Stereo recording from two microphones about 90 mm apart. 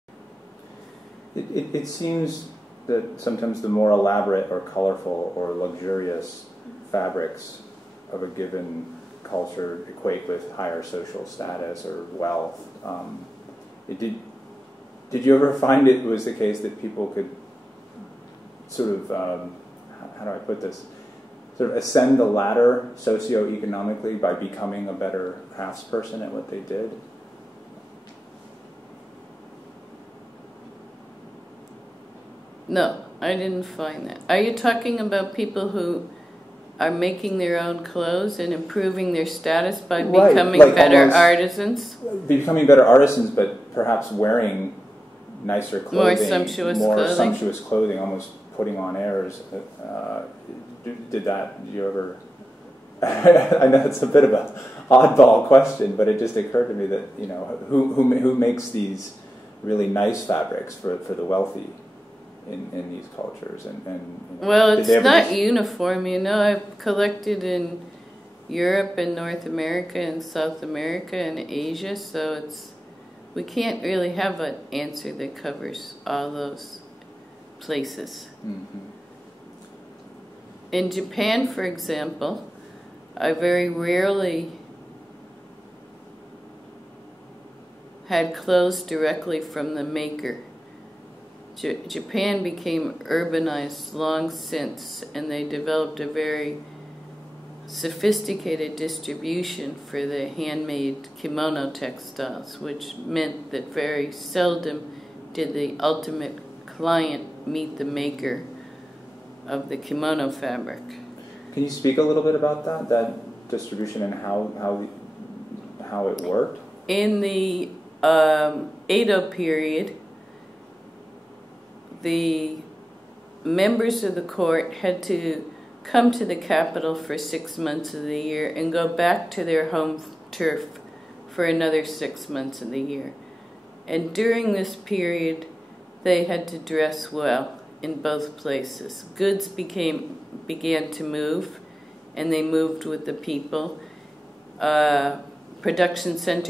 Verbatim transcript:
It, it, it seems that sometimes the more elaborate or colorful or luxurious fabrics of a given culture equate with higher social status or wealth. Um, it did, did you ever find it was the case that people could sort of, um, how do I put this, sort of ascend the ladder socioeconomically by becoming a better craftsperson at what they did? No, I didn't find that. Are you talking about people who are making their own clothes and improving their status by right. becoming like better artisans? Becoming better artisans, but perhaps wearing nicer clothing. More sumptuous more clothing. More sumptuous clothing, almost putting on airs. Uh, did that, did you ever... I know it's a bit of an oddball question, but it just occurred to me that, you know, who, who, who makes these really nice fabrics for, for the wealthy? In, in these cultures, and, and you know, well, it's not just... uniform. You know, I've collected in Europe and North America and South America and Asia, so it's we can't really have an answer that covers all those places. Mm-hmm. In Japan, for example, I very rarely had clothes directly from the maker. J Japan became urbanized long since, and they developed a very sophisticated distribution for the handmade kimono textiles, which meant that very seldom did the ultimate client meet the maker of the kimono fabric. Can you speak a little bit about that, that distribution, and how, how, how it worked? In the um, Edo period, the members of the court had to come to the capital for six months of the year and go back to their home turf for another six months of the year. And during this period, they had to dress well in both places. Goods became began to move, and they moved with the people. Uh, production centers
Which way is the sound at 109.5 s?
Centre (ahead or behind).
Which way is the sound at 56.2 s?
30° left (ahead or behind).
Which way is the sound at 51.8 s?
25° left (ahead or behind).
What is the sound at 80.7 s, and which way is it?
Speech, centre (ahead or behind).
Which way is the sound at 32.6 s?
Centre (ahead or behind).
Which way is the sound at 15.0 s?
35° left (ahead or behind).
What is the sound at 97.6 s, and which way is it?
Speech, centre (ahead or behind).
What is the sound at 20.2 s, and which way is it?
Speech, 35° left (ahead or behind).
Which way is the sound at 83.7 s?
Centre (ahead or behind).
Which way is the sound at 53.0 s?
35° left (ahead or behind).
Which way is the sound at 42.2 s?
30° left (ahead or behind).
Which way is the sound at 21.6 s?
40° left (ahead or behind).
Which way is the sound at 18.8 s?
30° left (ahead or behind).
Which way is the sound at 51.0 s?
35° left (ahead or behind).